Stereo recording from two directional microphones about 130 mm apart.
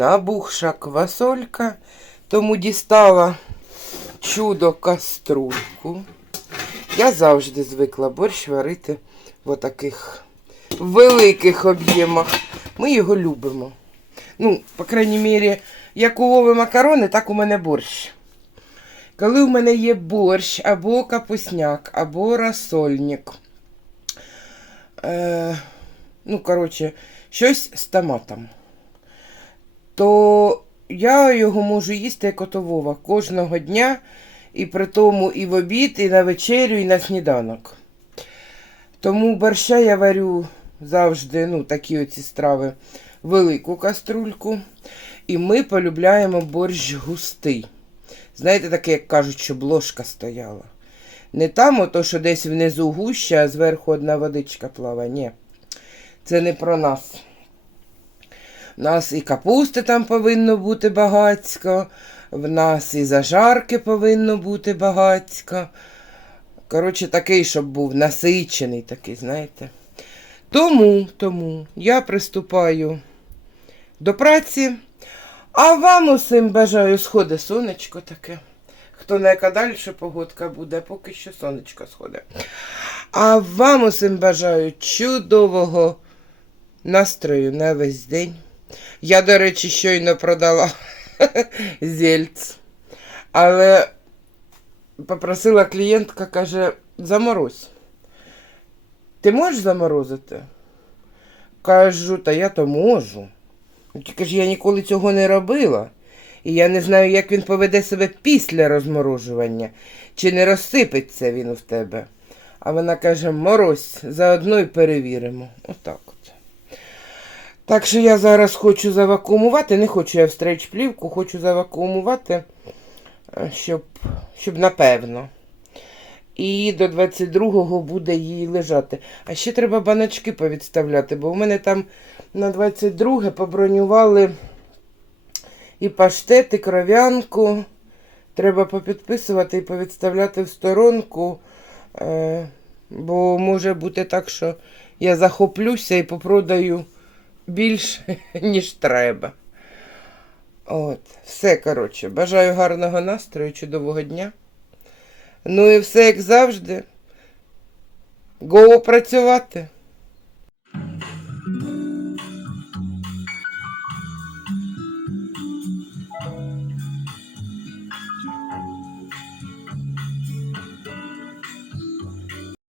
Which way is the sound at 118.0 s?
Centre (ahead or behind).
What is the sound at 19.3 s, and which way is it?
Speech, 15° left (ahead or behind).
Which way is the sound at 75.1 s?
15° left (ahead or behind).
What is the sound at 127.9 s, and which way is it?
Speech, 15° left (ahead or behind).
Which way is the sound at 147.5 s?
5° right (ahead or behind).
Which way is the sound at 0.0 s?
Centre (ahead or behind).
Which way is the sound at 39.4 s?
20° left (ahead or behind).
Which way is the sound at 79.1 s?
10° left (ahead or behind).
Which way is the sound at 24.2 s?
Centre (ahead or behind).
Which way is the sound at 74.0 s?
Centre (ahead or behind).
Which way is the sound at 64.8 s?
Centre (ahead or behind).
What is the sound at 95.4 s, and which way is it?
Speech, 5° right (ahead or behind).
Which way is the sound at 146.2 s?
15° left (ahead or behind).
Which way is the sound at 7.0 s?
35° right (ahead or behind).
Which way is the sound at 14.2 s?
20° right (ahead or behind).